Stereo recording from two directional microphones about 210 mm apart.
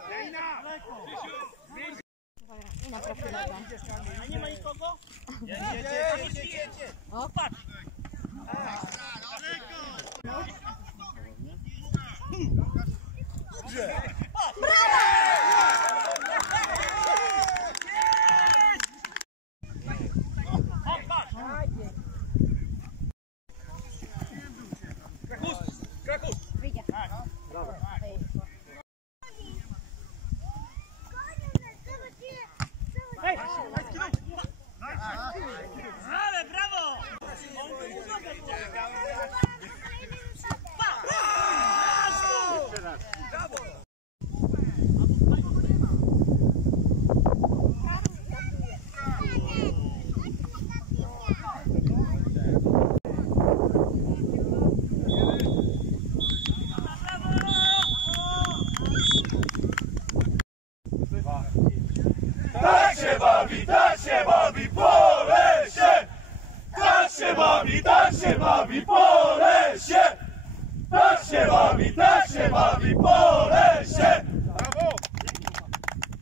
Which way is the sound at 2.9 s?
35° left (ahead or behind).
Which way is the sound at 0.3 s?
55° left (ahead or behind).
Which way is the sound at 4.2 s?
55° left (ahead or behind).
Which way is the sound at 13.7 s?
50° left (ahead or behind).